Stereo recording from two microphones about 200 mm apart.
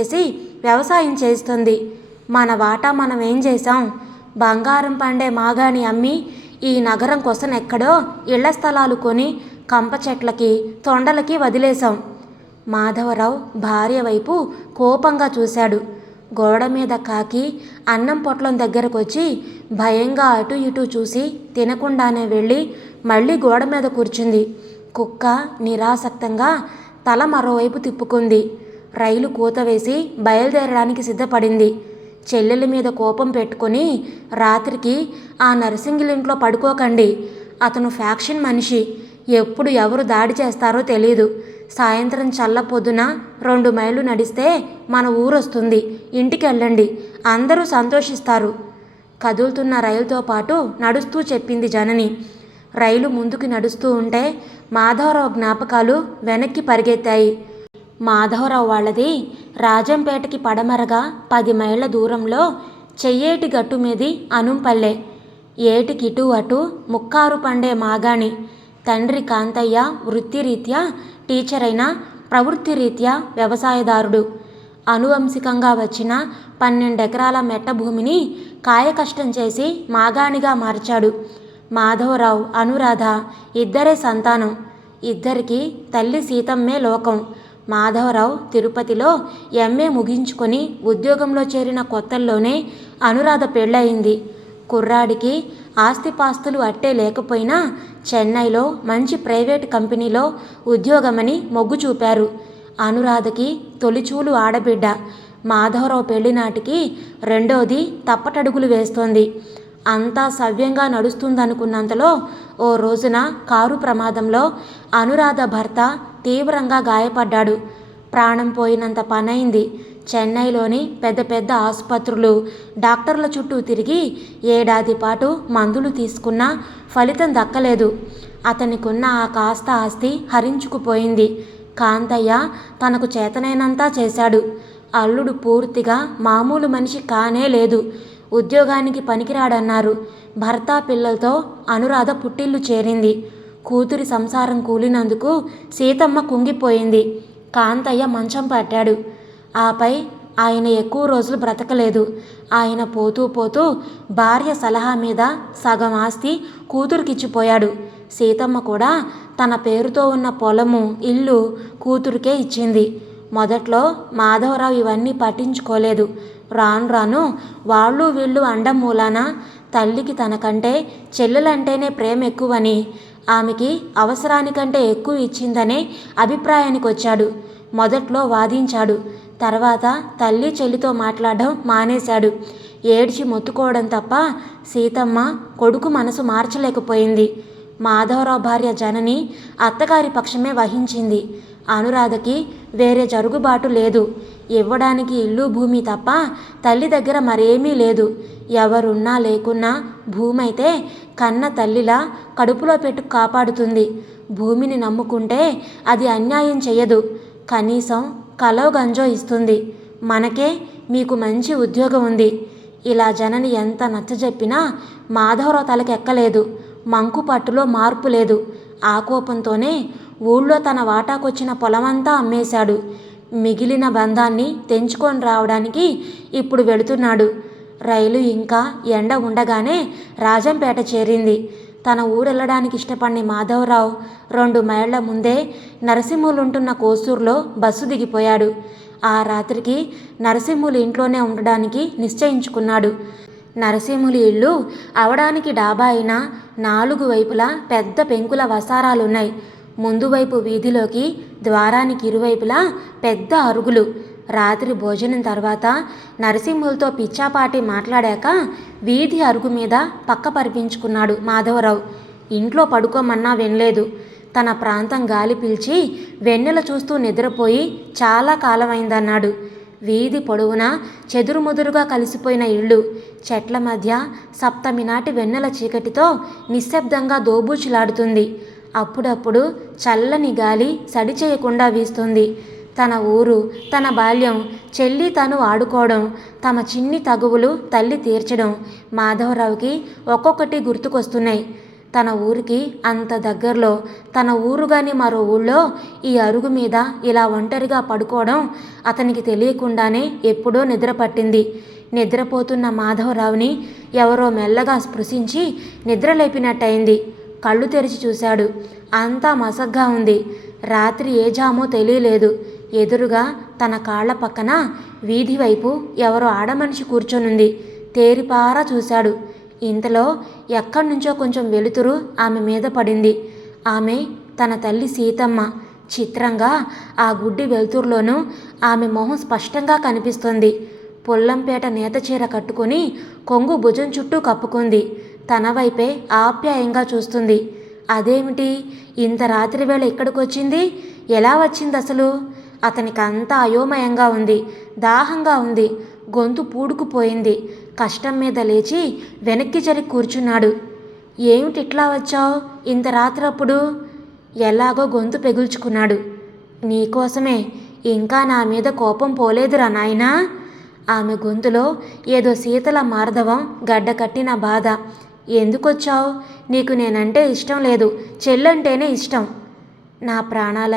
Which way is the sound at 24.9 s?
Centre (ahead or behind).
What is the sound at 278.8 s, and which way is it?
A woman's voice, centre (ahead or behind).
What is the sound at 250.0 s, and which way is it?
A woman's voice, 20° right (ahead or behind).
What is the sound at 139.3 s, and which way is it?
A woman's voice, centre (ahead or behind).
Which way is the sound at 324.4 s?
Centre (ahead or behind).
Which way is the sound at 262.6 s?
Centre (ahead or behind).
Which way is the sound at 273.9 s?
Centre (ahead or behind).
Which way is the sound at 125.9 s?
25° right (ahead or behind).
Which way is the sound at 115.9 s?
Centre (ahead or behind).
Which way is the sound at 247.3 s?
Centre (ahead or behind).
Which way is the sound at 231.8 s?
Centre (ahead or behind).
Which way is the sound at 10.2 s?
Centre (ahead or behind).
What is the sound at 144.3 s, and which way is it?
A woman's voice, centre (ahead or behind).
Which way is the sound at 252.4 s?
5° left (ahead or behind).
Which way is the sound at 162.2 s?
Centre (ahead or behind).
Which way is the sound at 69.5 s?
Centre (ahead or behind).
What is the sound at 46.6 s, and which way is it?
A woman's voice, centre (ahead or behind).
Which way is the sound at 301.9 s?
Centre (ahead or behind).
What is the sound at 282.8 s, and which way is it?
A woman's voice, centre (ahead or behind).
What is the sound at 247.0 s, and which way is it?
A woman's voice, 20° right (ahead or behind).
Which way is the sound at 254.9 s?
Centre (ahead or behind).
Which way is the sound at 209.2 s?
Centre (ahead or behind).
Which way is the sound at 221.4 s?
Centre (ahead or behind).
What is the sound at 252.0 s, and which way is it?
A woman's voice, 20° right (ahead or behind).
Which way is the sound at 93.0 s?
Centre (ahead or behind).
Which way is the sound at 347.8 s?
Centre (ahead or behind).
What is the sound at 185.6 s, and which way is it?
A woman's voice, centre (ahead or behind).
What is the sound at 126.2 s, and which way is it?
A woman's voice, centre (ahead or behind).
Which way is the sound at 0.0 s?
Centre (ahead or behind).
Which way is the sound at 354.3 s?
Centre (ahead or behind).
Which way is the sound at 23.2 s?
5° right (ahead or behind).